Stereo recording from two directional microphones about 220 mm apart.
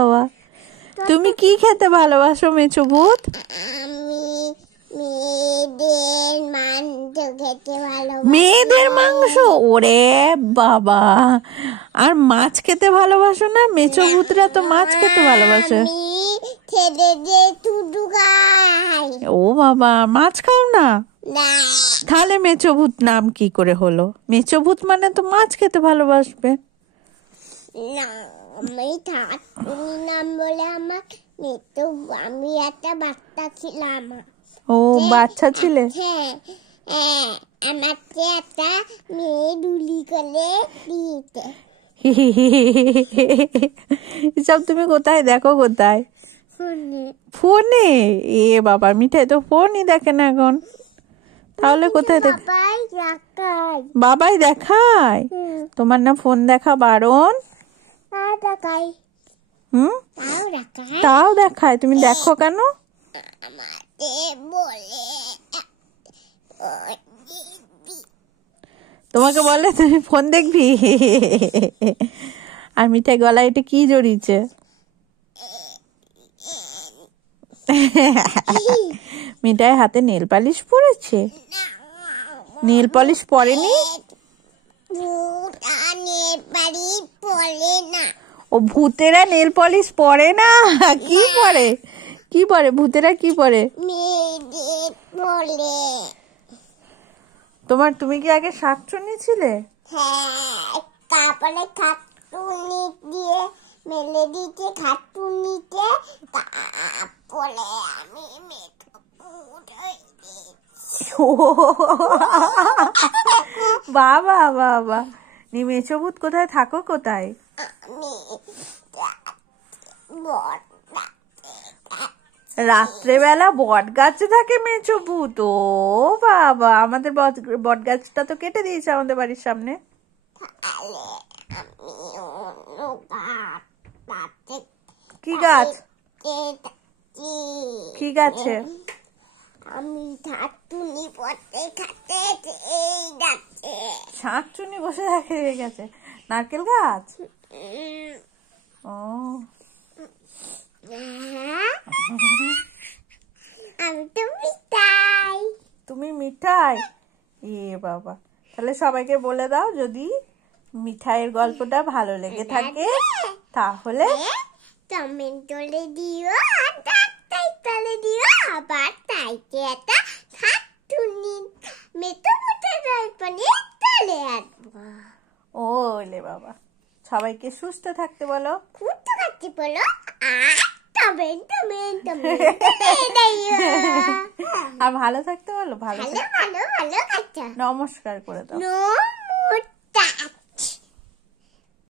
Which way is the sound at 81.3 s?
15° left (ahead or behind).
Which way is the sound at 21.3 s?
15° left (ahead or behind).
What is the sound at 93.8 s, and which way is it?
Babbling, 20° left (ahead or behind).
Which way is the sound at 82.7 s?
20° right (ahead or behind).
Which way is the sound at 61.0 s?
15° right (ahead or behind).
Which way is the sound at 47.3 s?
30° right (ahead or behind).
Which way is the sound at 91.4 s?
20° right (ahead or behind).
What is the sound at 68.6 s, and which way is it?
A woman's voice, 20° right (ahead or behind).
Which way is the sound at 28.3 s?
30° left (ahead or behind).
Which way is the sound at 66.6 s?
40° left (ahead or behind).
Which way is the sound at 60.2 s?
25° left (ahead or behind).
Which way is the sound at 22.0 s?
30° right (ahead or behind).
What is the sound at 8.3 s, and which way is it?
Speech, 30° right (ahead or behind).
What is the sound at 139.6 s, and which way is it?
A child's voice, 20° left (ahead or behind).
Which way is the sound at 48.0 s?
30° right (ahead or behind).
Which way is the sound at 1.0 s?
30° right (ahead or behind).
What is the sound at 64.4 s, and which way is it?
Crying, 20° left (ahead or behind).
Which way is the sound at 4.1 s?
15° left (ahead or behind).